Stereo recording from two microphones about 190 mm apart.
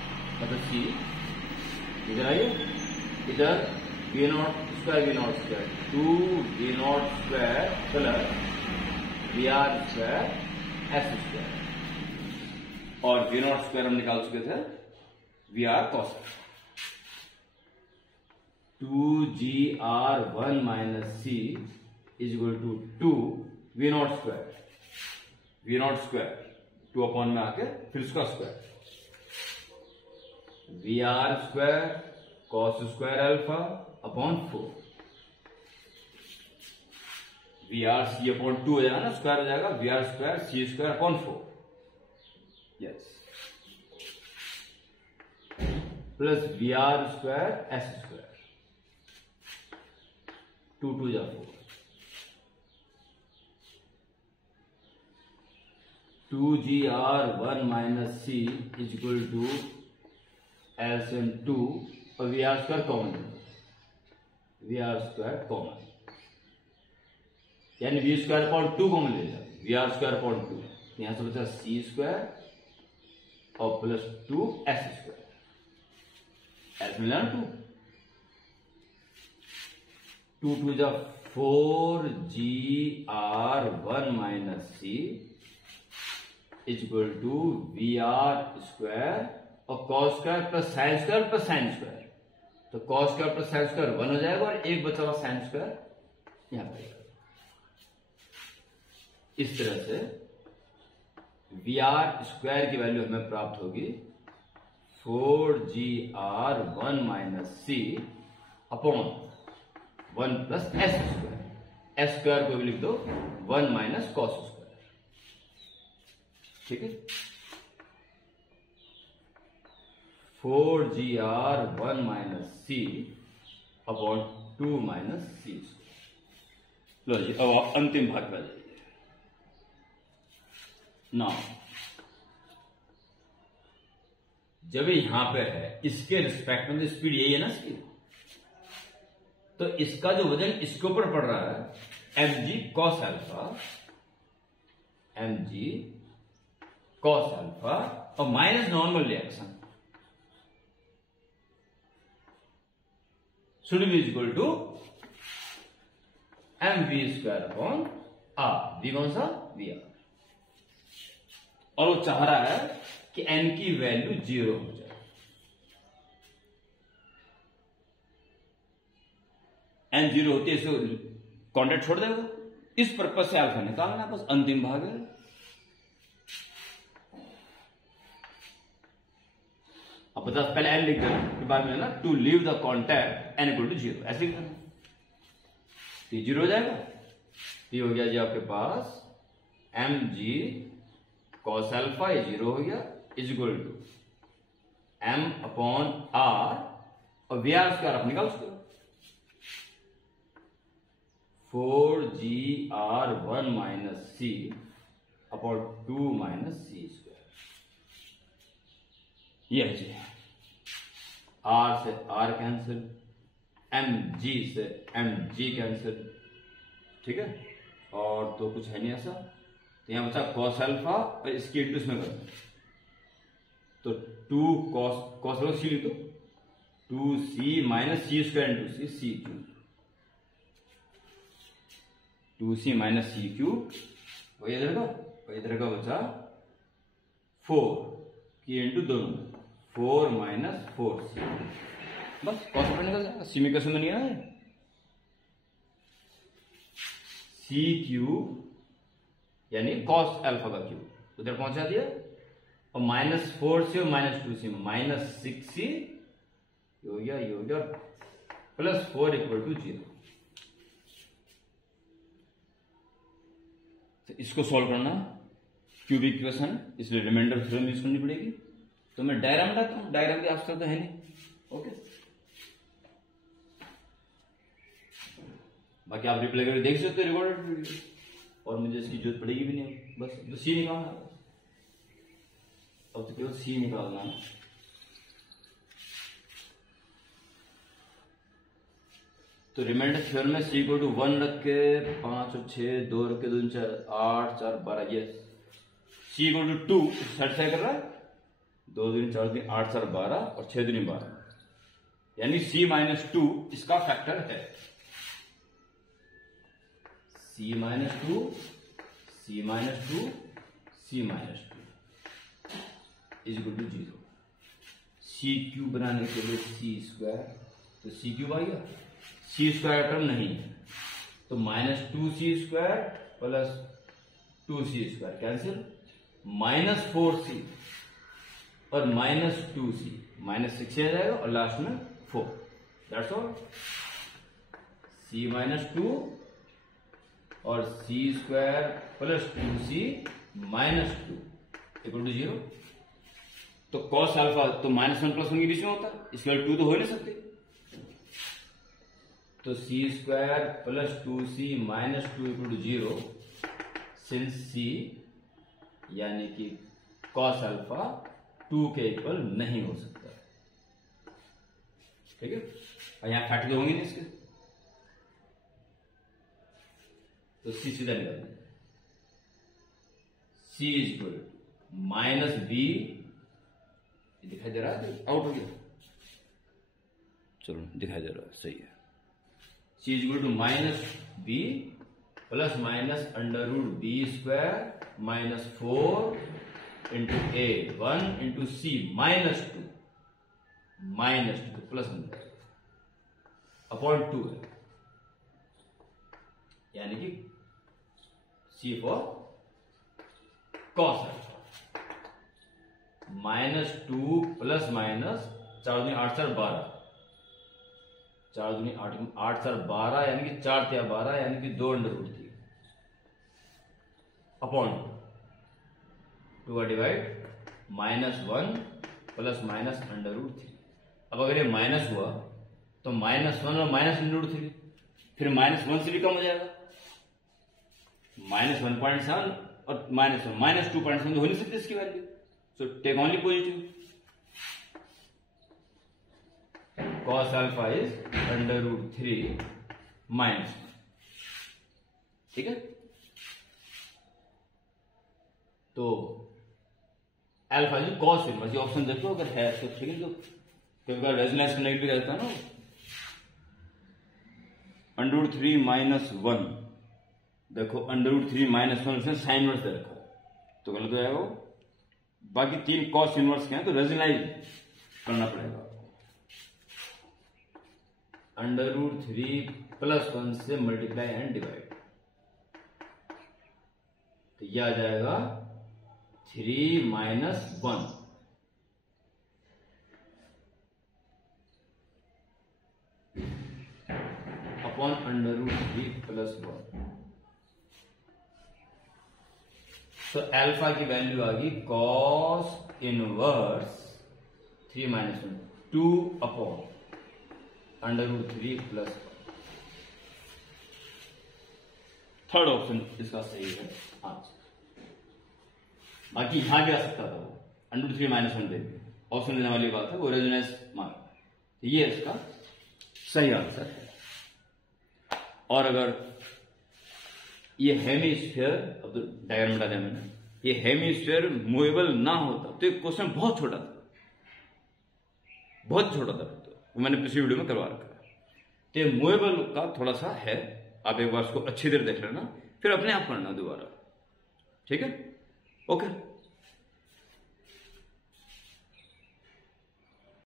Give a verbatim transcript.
मतलब सी इधर आइए, इधर we not square we not square to we not square plus we are square S square, और we not square हम निकाल चुके थे we are cos two ji are one minus C is equal to to we not square, we not square two upon में आके फिर उसका square we are square cos square alpha upon four, we R C upon two हो जाएगा ना, square हो जाएगा we are square C square upon four, yes, plus we are square S square to to जा four, to ji are one minus C is equal to LCM two और we are square common, we are square common यानी we square upon two common ले जाए, we are square upon two, यहां से बचा सी square और plus two S square, S मिला ना टू, टू टू जा four G are one minus C is equal to we are square और cos square plus sine square plus sine square, तो cos square plus sine square one हो जाएगा और एक बचा हुआ साइन स्क्वायर यहां पर। इस तरह से वी आर स्क्वायर की वैल्यू हमें प्राप्त होगी four G are one minus C upon one plus S square, S square को भी लिख दो वन माइनस कॉस स्क्वायर, ठीक है, four G are one minus C upon two minus C square. लो जी अब आप अंतिम भाग पर जाइए। नाउ जब यहां पे है इसके रिस्पेक्ट में स्पीड यही है ना इसकी, तो इसका जो वजन इसके ऊपर पड़ रहा है M G cos alpha, M G cos alpha और minus normal reaction should be equal to mv square upon are, we कौन सा वी आर, और वो चाह रहा है कि n की वैल्यू जीरो हो जाए, n जीरो होती है इसको कॉन्टेक्ट छोड़ देगा, इस पर्पज से अल्फा निकालना बस, अंतिम भाग है। अब बता पहले एन लिख देना, बाद में ना to leave the contact N equal to zero ऐसे लिख देना, ये जीरो हो जाएगा, ये हो गया जी आपके पास एम जी कॉस अल्फा, ये जीरो हो गया is equal to M upon are और वी आर स्क्वायर आप निकाल सकते हो, four G are one minus C upon two minus C square, ये है आर से आर कैंसिल, एम जी से एम जी कैंसिल, ठीक है, और तो कुछ है नहीं ऐसा, तो यहां बचा कॉस अल्फा और इसकी इंटू इसमें कर तो टू कॉस कॉस अल्फा सी लिख दो, to C minus C square into C, C cube, to C minus C cube, वही इधर का वही इधर का बचा फोर की इंटू दोनों, फोर माइनस फोर सी, बस कॉस पर निकल जाएगा, सी में कैसे नहीं है, सी क्यूब यानी कॉस अल्फा का क्यूब उधर पहुंचा दिया, और माइनस फोर सी और माइनस टू सी माइनस सिक्स सी हो गया, ये हो गया, plus four equal to zero. तो इसको सॉल्व करना क्यूबिक इक्वेशन, इसलिए रिमाइंडर थ्योरम यूज करनी पड़ेगी, तो मैं डायग्राम लगाता हूं, डायग्राम की आवश्यकता तो है नहीं, ओके, बाकी आप रिप्लाई करके देख सकते हो रिकॉर्डेड वीडियो, और मुझे इसकी जरूरत पड़ेगी भी नहीं, बस तो सी निकालना, अब तो केवल सी निकालना है। तो रिमाइंडर थ्योरम में सी इक्वल टू वन रख के पांच और छह, दो रख के दो चार, आठ चार बारह, ये सी इक्वल टू टू सेटिस्फाई कर रहा है। दो दिन चार दिन आठ चार बारह और छह दिन बारह, यानी सी माइनस टू इसका फैक्टर है। सी minus two, C minus two, C minus two is equal to zero. C Q बनाने के लिए सी स्क्वायर, तो सी क्यूब आ गया। सी स्क्वायर टर्म नहीं है तो माइनस टू सी स्क्वायर प्लस टू सी स्क्वायर कैंसिल, माइनस फोर सी और माइनस टू सी, माइनस सिक्स आ जाएगा और लास्ट में four, that's all. C minus two और सी square plus two C minus two equal to zero. तो cos alpha तो minus one plus one के बीच में होता है, इसके टू तो हो नहीं सकते। तो सी square plus two C minus two equal to zero, since C यानी कि कॉस अल्फा टू के इक्वल नहीं हो सकता, ठीक है। और यहां फैक्टर होंगे नहीं इसके, तो सी सीधा निकाल देंगे। सी इज इक्वल माइनस बी, दिखाई दे रहा है, आउट हो गया, चलो दिखाई दे रहा है, सही है। सी is equal to minus B plus minus under root B square minus four into A one into C minus two, minus two plus upon two है, यानी कि सी for cos alpha minus two plus minus चार दूनी आठ चार बारह, चार दूनी आठ आठ चार बारह यानी कि चार त्या बारह यानी कि दो अंडर रूट थी अपॉन टू का divide minus one plus minus under root three. अब अगर ये माइनस हुआ तो माइनस वन और माइनस अंडर रूट थ्री, फिर माइनस वन से भी कम हो जाएगा, माइनस वन पॉइंट सेवन और minus one minus two point seven हो नहीं सकती इसकी value, so take only positive. Cos alpha is under root three minus, ठीक है। तो अल्फा इज कॉस इनवर्स, ये ऑप्शन देखो अगर है तो ठीक है, तो कई बार रेजोनेंस में नेगेटिव रहता है ना। Under root three minus one, देखो under root three minus one उसने साइन इनवर्स दे रखा तो गलत हो जाएगा वो। बाकी तीन कॉस इनवर्स के हैं तो रेजोनाइज करना पड़ेगा। Under root three plus one से मल्टीप्लाई एंड डिवाइड, तो यह आ जाएगा three minus one, upon under root three plus one. तो अल्फा की वैल्यू आ गई cos inverse three minus one, two upon under root three plus one. Third option इसका सही है आंसर। बाकी यहां भी आ सकता था वो under root three minus one देंगे, ऑप्शन देने वाली बात है, वो रेजोनेंस मांग, ये इसका सही आंसर है। और अगर ये हेमीस्फीयर, अब तो डायग्राम डाला मैंने, ये हेमीस्फीयर मूवेबल ना होता तो ये क्वेश्चन बहुत छोटा था, बहुत छोटा था, तो मैंने पिछली वीडियो में करवा रखा है। तो ये मूवेबल का थोड़ा सा है, आप एक बार उसको अच्छी देर देख लेना, फिर अपने आप करना दोबारा, ठीक है। ओके।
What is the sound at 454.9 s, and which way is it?
A man's voice, 20° left (ahead or behind).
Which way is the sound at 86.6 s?
Centre (ahead or behind).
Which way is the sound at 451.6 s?
30° left (ahead or behind).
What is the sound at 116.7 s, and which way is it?
Mantra, 15° left (ahead or behind).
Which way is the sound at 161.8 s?
30° left (ahead or behind).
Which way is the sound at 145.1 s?
5° left (ahead or behind).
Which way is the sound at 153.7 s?
10° left (ahead or behind).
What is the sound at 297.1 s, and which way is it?
A man's voice, 20° left (ahead or behind).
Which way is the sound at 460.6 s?
15° left (ahead or behind).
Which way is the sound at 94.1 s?
Centre (ahead or behind).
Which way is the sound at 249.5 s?
Centre (ahead or behind).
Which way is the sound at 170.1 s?
35° left (ahead or behind).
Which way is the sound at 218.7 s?
Centre (ahead or behind).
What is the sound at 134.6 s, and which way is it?
A man's voice, 10° left (ahead or behind).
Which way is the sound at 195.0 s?
Centre (ahead or behind).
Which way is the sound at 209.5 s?
35° left (ahead or behind).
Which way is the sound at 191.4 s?
5° left (ahead or behind).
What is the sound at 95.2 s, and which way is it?
A man's voice, centre (ahead or behind).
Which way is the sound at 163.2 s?
5° right (ahead or behind).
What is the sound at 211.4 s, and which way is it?
Speech, centre (ahead or behind).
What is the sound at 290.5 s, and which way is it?
Speech, 5° left (ahead or behind).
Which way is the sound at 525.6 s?
5° left (ahead or behind).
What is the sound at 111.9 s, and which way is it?
A man's voice, centre (ahead or behind).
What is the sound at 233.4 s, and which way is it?
Speech, 5° left (ahead or behind).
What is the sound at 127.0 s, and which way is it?
A man's voice, 30° left (ahead or behind).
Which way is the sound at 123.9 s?
10° right (ahead or behind).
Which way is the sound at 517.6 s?
10° left (ahead or behind).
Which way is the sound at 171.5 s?
35° left (ahead or behind).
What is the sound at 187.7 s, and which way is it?
Speech, 5° left (ahead or behind).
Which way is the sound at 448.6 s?
30° left (ahead or behind).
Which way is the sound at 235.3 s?
10° right (ahead or behind).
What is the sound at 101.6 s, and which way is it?
Mantra, 10° left (ahead or behind).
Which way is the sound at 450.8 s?
40° left (ahead or behind).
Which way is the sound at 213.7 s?
10° right (ahead or behind).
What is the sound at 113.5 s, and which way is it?
Mantra, 10° left (ahead or behind).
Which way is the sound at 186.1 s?
Centre (ahead or behind).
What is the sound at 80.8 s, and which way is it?
A man's voice, 10° left (ahead or behind).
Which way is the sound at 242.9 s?
25° left (ahead or behind).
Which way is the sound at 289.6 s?
20° left (ahead or behind).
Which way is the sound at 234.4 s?
5° right (ahead or behind).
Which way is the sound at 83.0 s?
10° left (ahead or behind).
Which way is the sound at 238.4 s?
10° right (ahead or behind).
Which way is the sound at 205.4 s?
5° right (ahead or behind).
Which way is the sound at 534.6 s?
Centre (ahead or behind).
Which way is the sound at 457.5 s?
10° left (ahead or behind).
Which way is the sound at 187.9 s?
5° left (ahead or behind).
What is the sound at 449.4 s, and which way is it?
A man's voice, 10° left (ahead or behind).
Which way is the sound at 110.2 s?
5° left (ahead or behind).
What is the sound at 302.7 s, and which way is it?
A man's voice, 25° left (ahead or behind).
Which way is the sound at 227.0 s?
Centre (ahead or behind).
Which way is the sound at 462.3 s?
20° left (ahead or behind).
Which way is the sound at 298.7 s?
15° left (ahead or behind).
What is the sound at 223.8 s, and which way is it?
A man's voice, 5° right (ahead or behind).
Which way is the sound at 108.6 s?
5° left (ahead or behind).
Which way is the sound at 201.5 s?
5° right (ahead or behind).